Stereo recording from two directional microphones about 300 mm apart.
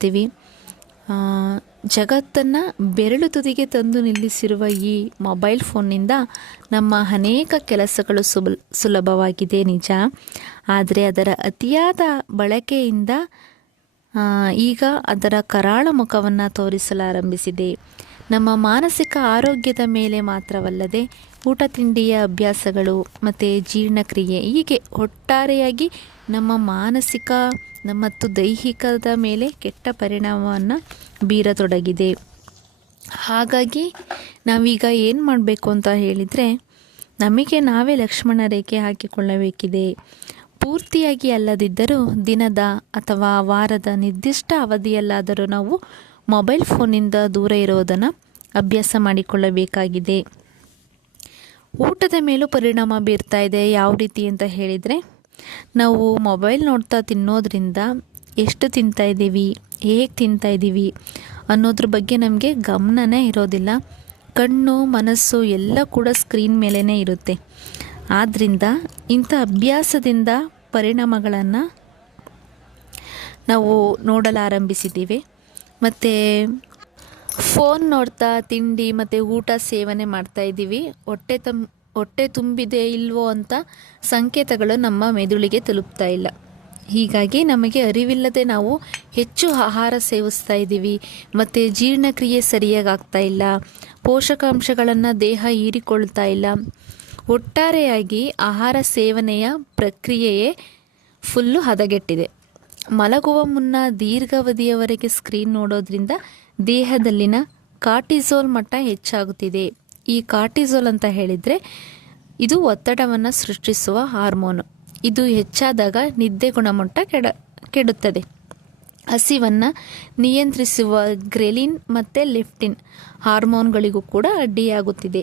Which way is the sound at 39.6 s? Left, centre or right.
Right.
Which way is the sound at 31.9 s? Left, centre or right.
Right.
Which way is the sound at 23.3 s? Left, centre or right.
Right.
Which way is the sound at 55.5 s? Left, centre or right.
Right.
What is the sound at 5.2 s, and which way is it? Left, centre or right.
A woman's voice, right.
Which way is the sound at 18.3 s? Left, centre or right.
Right.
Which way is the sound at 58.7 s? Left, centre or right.
Right.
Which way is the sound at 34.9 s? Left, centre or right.
Right.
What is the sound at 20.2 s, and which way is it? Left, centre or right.
A woman's voice, right.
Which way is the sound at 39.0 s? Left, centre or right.
Right.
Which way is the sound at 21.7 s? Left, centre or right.
Right.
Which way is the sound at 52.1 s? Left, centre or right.
Right.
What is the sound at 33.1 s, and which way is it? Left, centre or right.
Speech, right.